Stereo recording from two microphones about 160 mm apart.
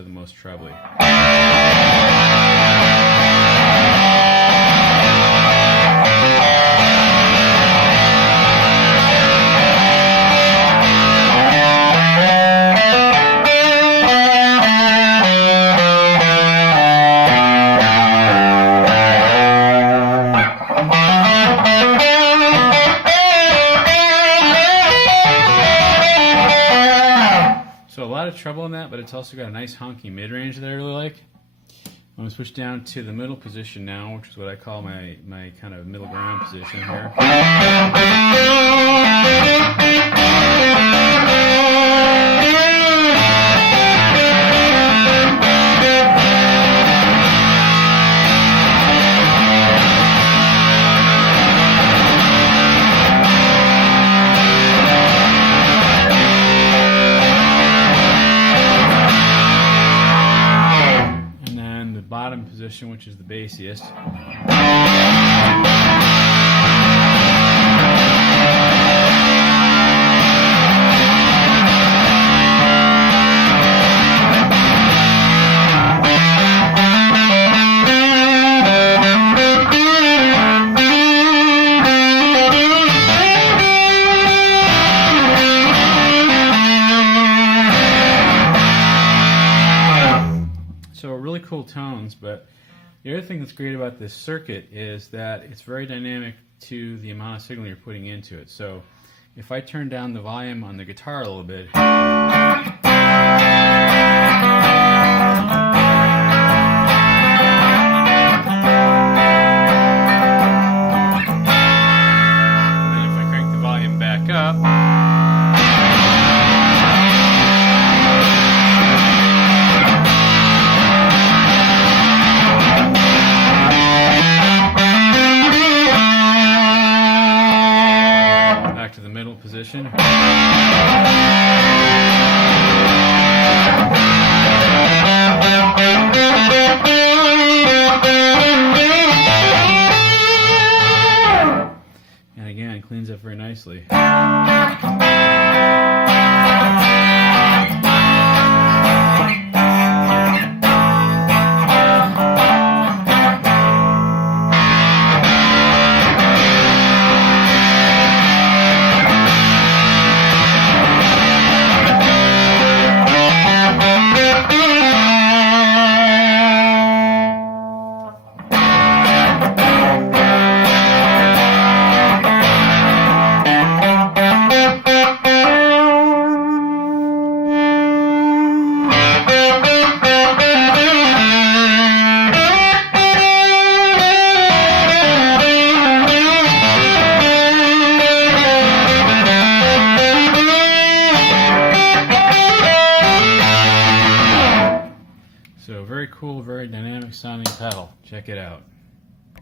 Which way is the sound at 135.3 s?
40° right (ahead or behind).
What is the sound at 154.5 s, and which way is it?
Music, 40° right (ahead or behind).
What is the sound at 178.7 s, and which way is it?
Music, 40° right (ahead or behind).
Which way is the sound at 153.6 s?
40° right (ahead or behind).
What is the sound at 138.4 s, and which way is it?
Music, 40° right (ahead or behind).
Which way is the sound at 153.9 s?
20° right (ahead or behind).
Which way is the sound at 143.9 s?
40° right (ahead or behind).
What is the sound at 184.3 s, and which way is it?
Music, 35° right (ahead or behind).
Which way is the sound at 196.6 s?
25° left (ahead or behind).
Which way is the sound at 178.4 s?
20° right (ahead or behind).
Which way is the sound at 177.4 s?
40° right (ahead or behind).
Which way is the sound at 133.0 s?
40° right (ahead or behind).